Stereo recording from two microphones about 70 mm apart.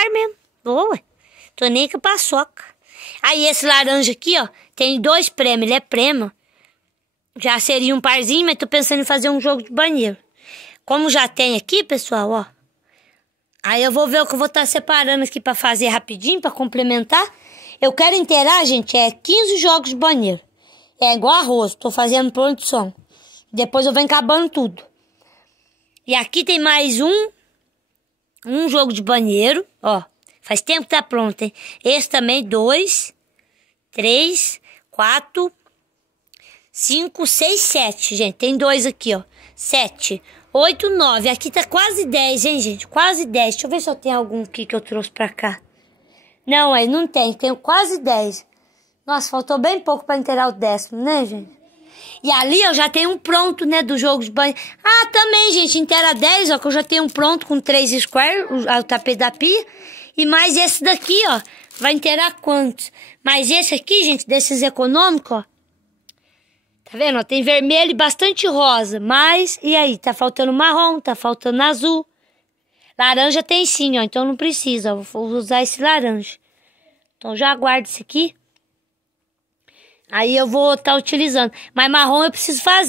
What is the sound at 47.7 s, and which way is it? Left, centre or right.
A woman's voice, left.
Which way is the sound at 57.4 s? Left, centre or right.
Left.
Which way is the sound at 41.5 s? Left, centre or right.
Right.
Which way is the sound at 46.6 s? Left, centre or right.
Left.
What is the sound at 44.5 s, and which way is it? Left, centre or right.
Speech, left.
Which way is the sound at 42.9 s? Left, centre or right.
Right.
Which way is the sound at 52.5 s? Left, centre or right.
Left.